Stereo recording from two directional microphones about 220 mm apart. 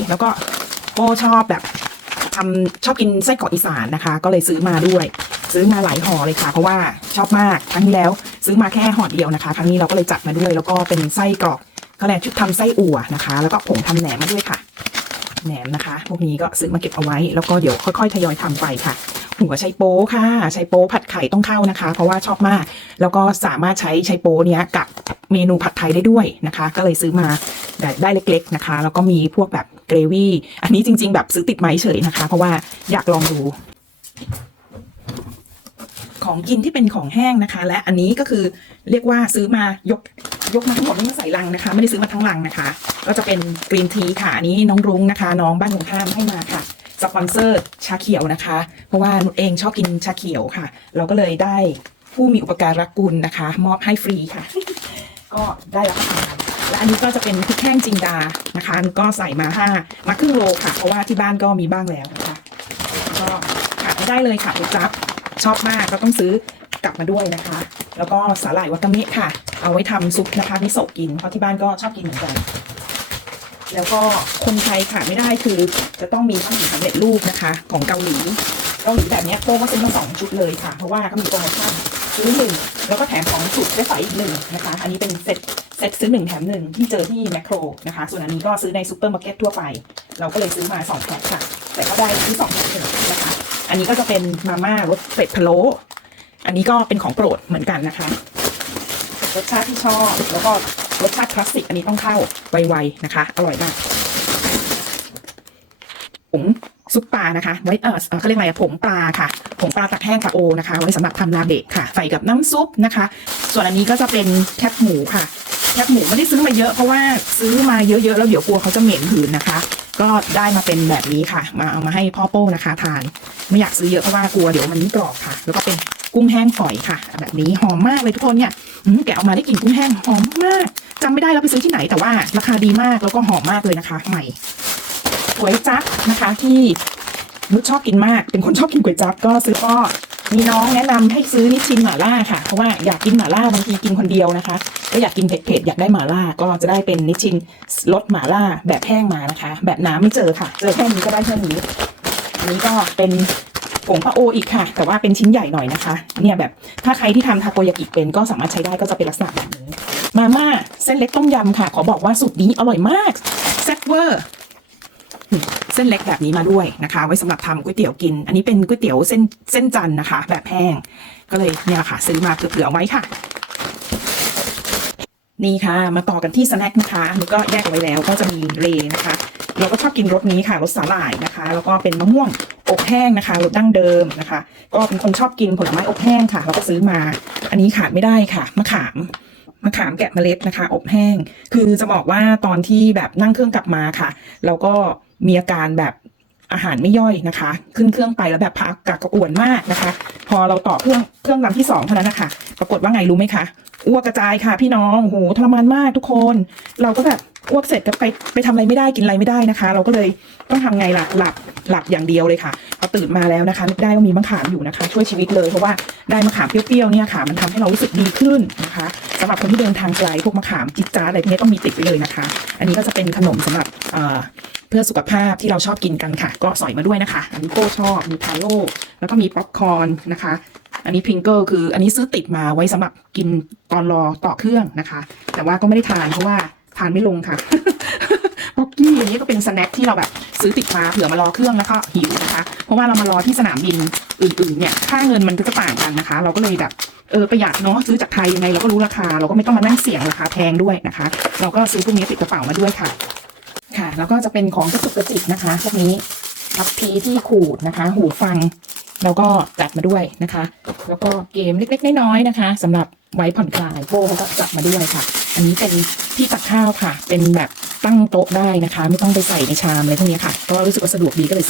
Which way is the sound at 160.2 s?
30° right (ahead or behind).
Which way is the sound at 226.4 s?
45° right (ahead or behind).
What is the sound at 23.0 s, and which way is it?
Speech, centre (ahead or behind).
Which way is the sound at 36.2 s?
35° left (ahead or behind).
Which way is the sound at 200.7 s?
25° right (ahead or behind).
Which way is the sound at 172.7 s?
50° right (ahead or behind).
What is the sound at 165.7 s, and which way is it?
A woman's voice, 50° right (ahead or behind).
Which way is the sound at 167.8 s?
45° right (ahead or behind).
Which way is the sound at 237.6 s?
45° right (ahead or behind).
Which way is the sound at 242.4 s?
45° right (ahead or behind).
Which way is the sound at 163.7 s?
40° right (ahead or behind).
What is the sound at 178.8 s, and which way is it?
Crumpling, 5° left (ahead or behind).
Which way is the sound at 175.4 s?
35° right (ahead or behind).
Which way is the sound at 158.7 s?
25° right (ahead or behind).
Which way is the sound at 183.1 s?
35° right (ahead or behind).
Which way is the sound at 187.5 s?
35° right (ahead or behind).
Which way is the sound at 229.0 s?
45° right (ahead or behind).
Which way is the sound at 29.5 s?
Centre (ahead or behind).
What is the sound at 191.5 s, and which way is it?
Speech, 40° right (ahead or behind).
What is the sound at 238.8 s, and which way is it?
Shuffling cards, 40° right (ahead or behind).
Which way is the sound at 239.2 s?
45° right (ahead or behind).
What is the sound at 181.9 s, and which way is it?
Speech, 10° left (ahead or behind).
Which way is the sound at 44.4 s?
50° left (ahead or behind).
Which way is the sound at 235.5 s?
35° right (ahead or behind).